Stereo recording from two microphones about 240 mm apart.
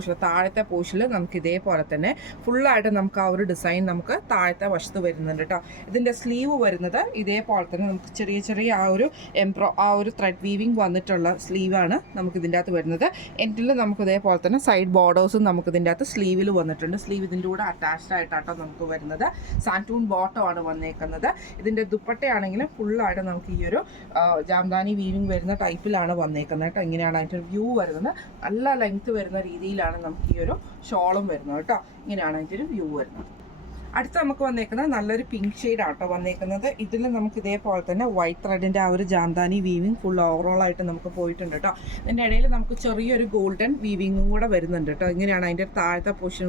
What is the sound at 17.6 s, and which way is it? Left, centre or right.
A woman's voice, centre.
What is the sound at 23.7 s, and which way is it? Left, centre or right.
Speech, centre.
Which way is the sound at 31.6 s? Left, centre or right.
Centre.